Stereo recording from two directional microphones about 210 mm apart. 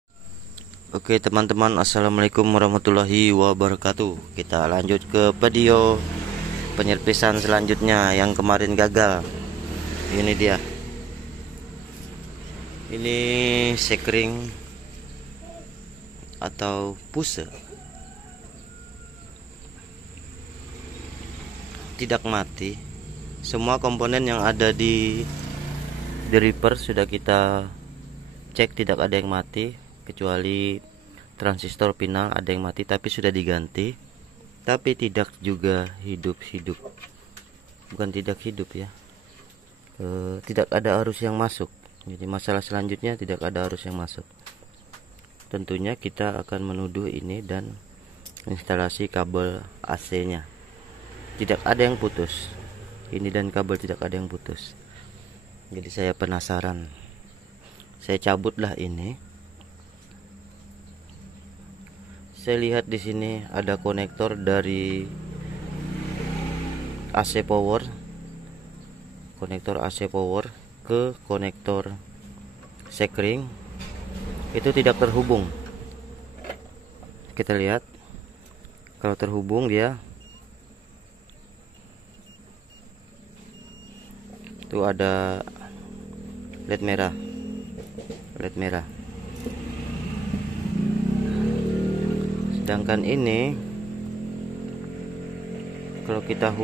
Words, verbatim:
Oke teman-teman, assalamualaikum warahmatullahi wabarakatuh. Kita lanjut ke video penyerpisan selanjutnya yang kemarin gagal. Ini dia, ini sekring atau puse tidak mati. Semua komponen yang ada di driver sudah kita cek, tidak ada yang mati kecuali transistor final ada yang mati, tapi sudah diganti. Tapi tidak juga hidup-hidup, bukan tidak hidup ya, e, tidak ada arus yang masuk. Jadi masalah selanjutnya tidak ada arus yang masuk. Tentunya kita akan menuduh ini dan instalasi kabel A C nya tidak ada yang putus. Ini dan kabel tidak ada yang putus. Jadi saya penasaran, saya cabutlah ini. Saya lihat di sini ada konektor dari A C power, konektor A C power ke konektor sekring itu tidak terhubung. Kita lihat, kalau terhubung dia itu ada led merah, led merah. Sedangkan ini kalau kita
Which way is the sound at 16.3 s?
5° left (ahead or behind).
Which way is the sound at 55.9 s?
20° right (ahead or behind).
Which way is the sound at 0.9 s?
20° right (ahead or behind).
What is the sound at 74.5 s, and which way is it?
Speech, 10° right (ahead or behind).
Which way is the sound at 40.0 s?
15° right (ahead or behind).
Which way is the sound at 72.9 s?
5° right (ahead or behind).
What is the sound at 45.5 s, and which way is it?
Speech, 10° right (ahead or behind).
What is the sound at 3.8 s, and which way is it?
Speech, 20° right (ahead or behind).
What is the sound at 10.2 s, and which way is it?
Speech, 5° right (ahead or behind).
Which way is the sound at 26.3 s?
30° right (ahead or behind).